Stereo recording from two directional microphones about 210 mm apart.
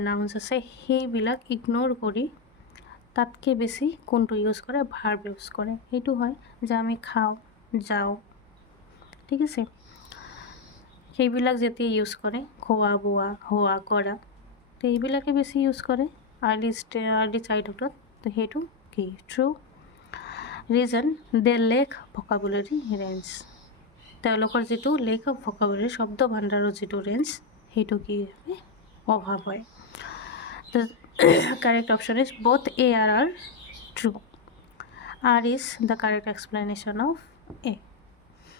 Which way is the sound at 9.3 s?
50° left (ahead or behind).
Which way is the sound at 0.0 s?
55° left (ahead or behind).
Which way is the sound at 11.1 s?
55° left (ahead or behind).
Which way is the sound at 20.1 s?
55° left (ahead or behind).